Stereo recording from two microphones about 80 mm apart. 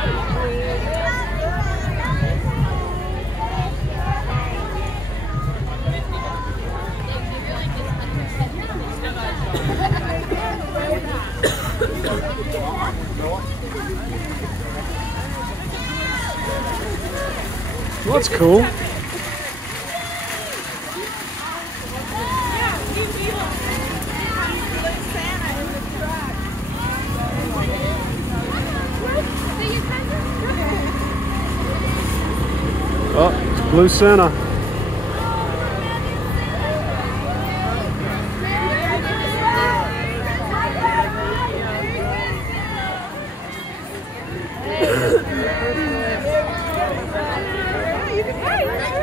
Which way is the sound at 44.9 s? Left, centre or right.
Left.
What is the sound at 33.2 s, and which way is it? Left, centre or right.
Speech, right.